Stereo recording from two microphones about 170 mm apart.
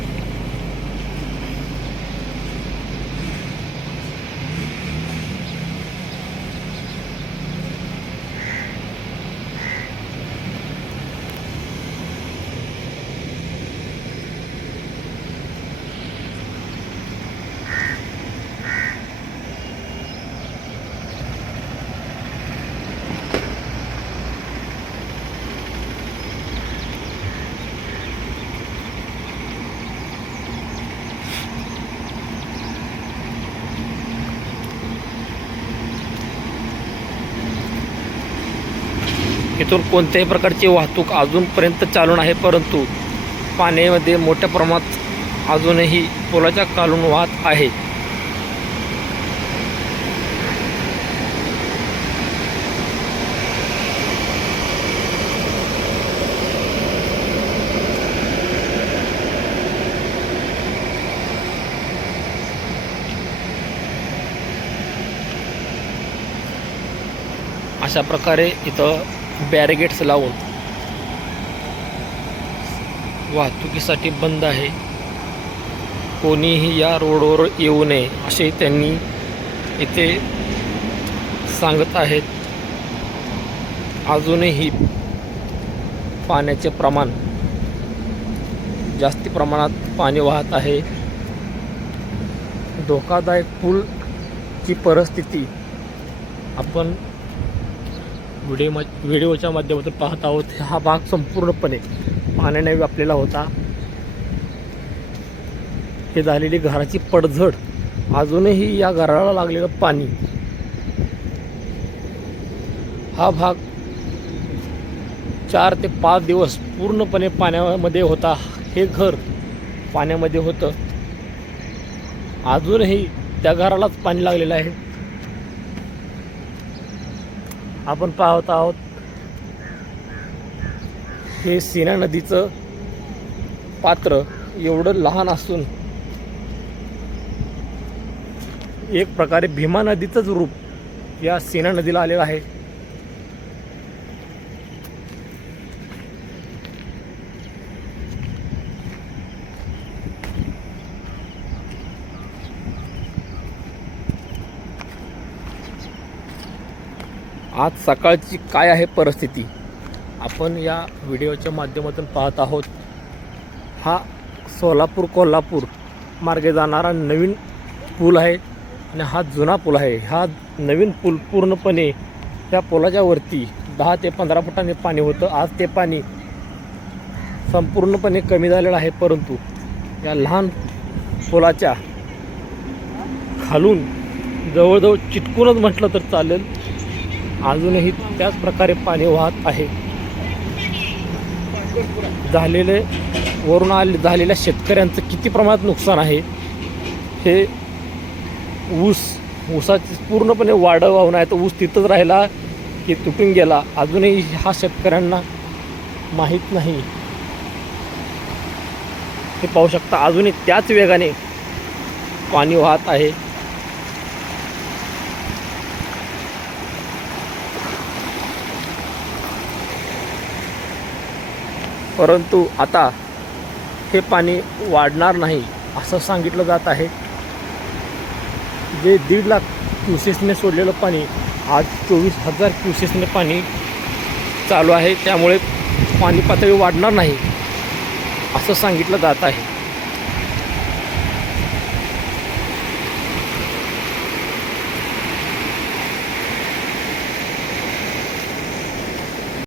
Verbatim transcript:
इथून कोणत्याही प्रकारची वाहतूक अजूनपर्यंत चालू नाही, परंतु पाण्यामध्ये मोठ्या प्रमाणात अजूनही पुलाच्या खालून वाहत आहे. अशा प्रकारे इथं बॅरिगेट्स लावून वाहतुकीसाठी बंद आहे. कोणीही या रोडवर येऊ नये असे त्यांनी इथे सांगत आहेत. अजूनही पाण्याचे प्रमाण जास्ती प्रमाणात पाणी वाहत आहे. धोकादायक पूलची परिस्थिती आपण व्हिडिओ व्हिडिओच्या माध्यमातून पाहत आहोत. हा भाग संपूर्णपणे पाण्याने व्यापलेला होता. हे झालेली घराची पडझड, अजूनही या घराला लागलेलं पाणी. हा भाग चार ते पाच दिवस पूर्णपणे पाण्यामध्ये होता. हे घर पाण्यामध्ये होतं. अजूनही त्या घरालाच पाणी लागलेलं आहे. आपण पाहत आहोत हे सीना नदीचं पात्र एवढं लहान असून एक प्रकारे भीमा नदीचंच रूप या सीना नदीला आलेलं आहे. आज सकाळची काय आहे परिस्थिती आपण या व्हिडिओच्या माध्यमातून पाहत आहोत. हा सोलापूर कोल्हापूर मार्गे जाणारा नवीन पूल आहे आणि हा जुना पूल आहे. हा नवीन पूल पूर्णपणे त्या पुलाच्या वरती दहा ते पंधरा फुटांनी पाणी होतं. आज ते पाणी संपूर्णपणे कमी झालेलं आहे, परंतु या लहान पुलाच्या खालून जवळजवळ चिटकूनच म्हटलं तर चालेल अजूनही त्याच प्रकारे पाणी वाहत आहे. झालेले वरून आले झालेल्या शेतकऱ्यांचं किती प्रमाणात नुकसान आहे. हे ऊस ऊसाची पूर्णपणे वाढ वाहून आहे. तर ऊस तिथंच राहिला की तुटून गेला अजूनही हा शेतकऱ्यांना माहीत नाही. हे पाहू शकता अजूनही त्याच वेगाने पाणी वाहत आहे. परंतु आता हे पाणी वाढणार नाही असं सांगितलं जात आहे. जे दीड लाख क्युसेसने सोडलेलं पाणी आज चोवीस हजार क्युसेसने पाणी चालू आहे. त्यामुळे पाणी पातळी वाढणार नाही असं सांगितलं जात आहे.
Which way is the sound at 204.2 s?
15° right (ahead or behind).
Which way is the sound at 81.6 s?
5° left (ahead or behind).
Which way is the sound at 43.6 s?
10° left (ahead or behind).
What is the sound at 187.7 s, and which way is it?
Speech, 20° right (ahead or behind).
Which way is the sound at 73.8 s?
Centre (ahead or behind).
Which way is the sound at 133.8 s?
20° right (ahead or behind).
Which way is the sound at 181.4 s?
15° left (ahead or behind).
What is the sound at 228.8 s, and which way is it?
Speech, 20° left (ahead or behind).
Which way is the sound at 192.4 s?
10° right (ahead or behind).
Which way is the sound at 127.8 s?
5° left (ahead or behind).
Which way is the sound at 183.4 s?
5° left (ahead or behind).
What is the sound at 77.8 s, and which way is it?
Speech, 10° left (ahead or behind).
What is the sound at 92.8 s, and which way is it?
Speech, 15° left (ahead or behind).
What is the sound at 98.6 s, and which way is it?
Speech, 30° left (ahead or behind).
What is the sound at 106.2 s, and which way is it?
Speech, 15° left (ahead or behind).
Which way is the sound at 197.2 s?
15° right (ahead or behind).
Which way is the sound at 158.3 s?
20° left (ahead or behind).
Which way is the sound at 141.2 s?
15° left (ahead or behind).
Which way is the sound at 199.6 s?
10° right (ahead or behind).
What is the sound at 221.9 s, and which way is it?
Speech, 15° left (ahead or behind).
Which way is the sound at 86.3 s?
Centre (ahead or behind).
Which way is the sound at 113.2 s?
Centre (ahead or behind).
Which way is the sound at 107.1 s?
Centre (ahead or behind).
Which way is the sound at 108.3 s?
10° left (ahead or behind).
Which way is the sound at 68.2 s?
5° left (ahead or behind).